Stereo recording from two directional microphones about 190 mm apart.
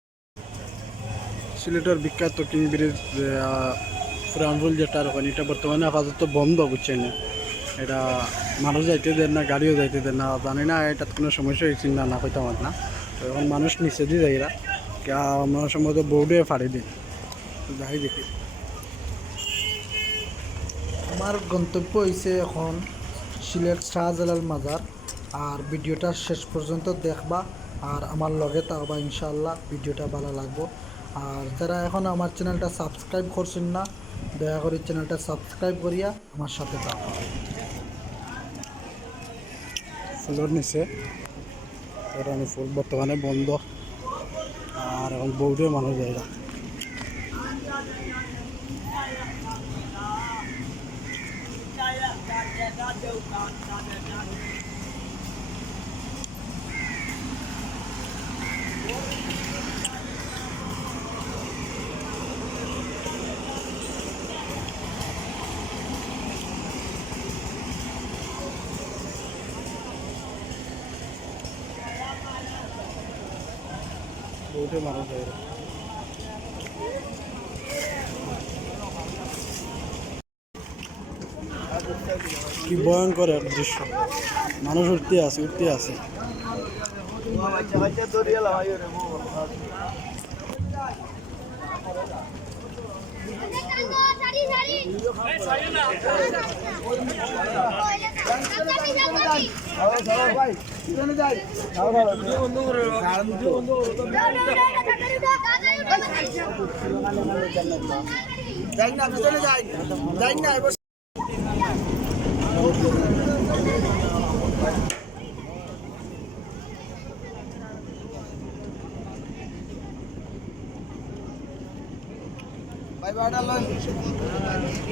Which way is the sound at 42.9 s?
15° left (ahead or behind).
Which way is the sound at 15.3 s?
Centre (ahead or behind).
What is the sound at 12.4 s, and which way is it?
Speech, 5° right (ahead or behind).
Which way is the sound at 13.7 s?
15° left (ahead or behind).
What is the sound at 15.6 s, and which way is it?
Speech, 10° left (ahead or behind).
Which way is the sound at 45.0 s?
10° left (ahead or behind).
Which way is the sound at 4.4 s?
10° left (ahead or behind).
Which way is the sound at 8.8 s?
10° left (ahead or behind).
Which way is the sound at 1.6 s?
5° left (ahead or behind).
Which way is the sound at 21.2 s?
Centre (ahead or behind).